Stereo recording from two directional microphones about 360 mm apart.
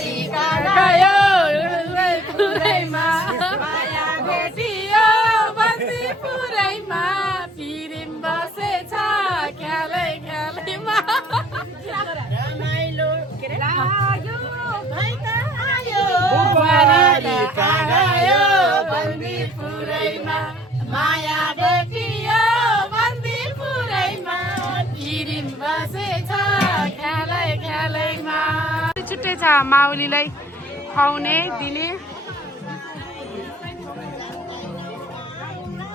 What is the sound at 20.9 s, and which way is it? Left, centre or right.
Child singing, centre.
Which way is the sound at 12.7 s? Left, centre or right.
Right.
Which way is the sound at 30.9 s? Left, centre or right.
Centre.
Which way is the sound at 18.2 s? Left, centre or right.
Centre.